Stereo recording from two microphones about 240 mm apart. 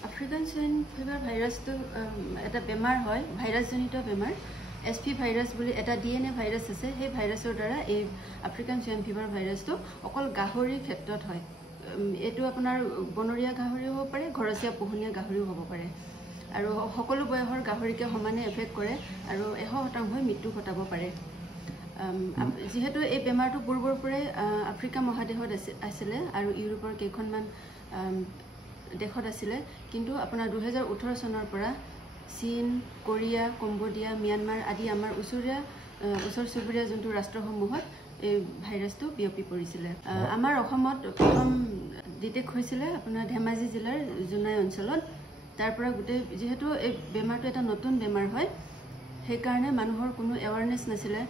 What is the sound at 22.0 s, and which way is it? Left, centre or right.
Speech, centre.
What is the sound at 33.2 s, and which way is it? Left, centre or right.
Speech, centre.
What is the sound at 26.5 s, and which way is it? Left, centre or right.
Speech, centre.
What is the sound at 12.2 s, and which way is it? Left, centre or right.
A woman's voice, centre.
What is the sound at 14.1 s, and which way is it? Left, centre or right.
A woman's voice, centre.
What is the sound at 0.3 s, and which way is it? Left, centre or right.
A woman's voice, centre.